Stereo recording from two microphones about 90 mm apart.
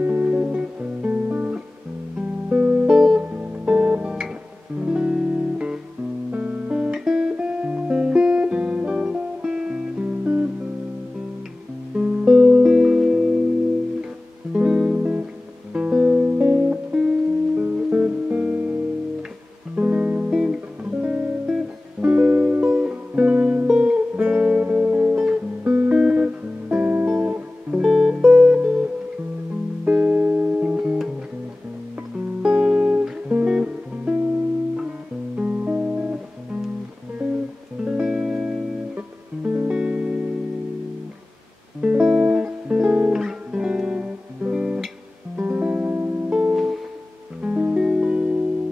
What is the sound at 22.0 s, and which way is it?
Music, 20° right (ahead or behind).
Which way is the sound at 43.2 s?
10° right (ahead or behind).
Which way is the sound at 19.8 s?
15° right (ahead or behind).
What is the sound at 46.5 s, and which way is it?
Music, centre (ahead or behind).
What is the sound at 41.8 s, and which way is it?
Music, 10° right (ahead or behind).